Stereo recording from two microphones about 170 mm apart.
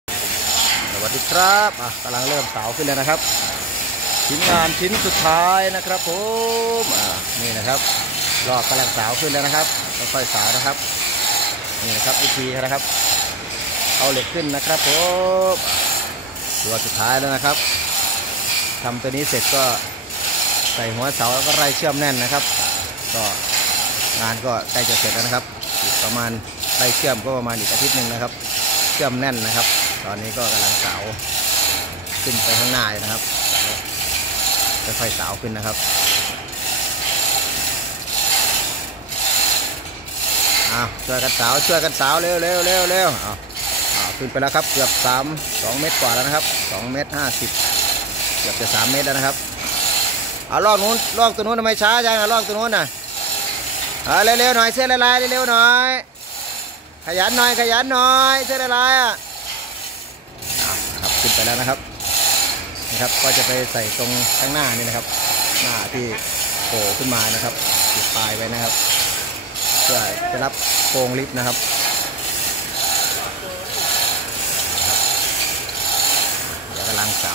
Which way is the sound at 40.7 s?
15° right (ahead or behind).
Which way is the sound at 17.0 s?
25° right (ahead or behind).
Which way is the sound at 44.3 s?
20° right (ahead or behind).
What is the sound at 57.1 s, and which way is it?
Speech, 15° right (ahead or behind).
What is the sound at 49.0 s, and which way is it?
Speech, 20° right (ahead or behind).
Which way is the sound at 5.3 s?
15° right (ahead or behind).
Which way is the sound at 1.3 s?
25° right (ahead or behind).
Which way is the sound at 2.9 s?
15° right (ahead or behind).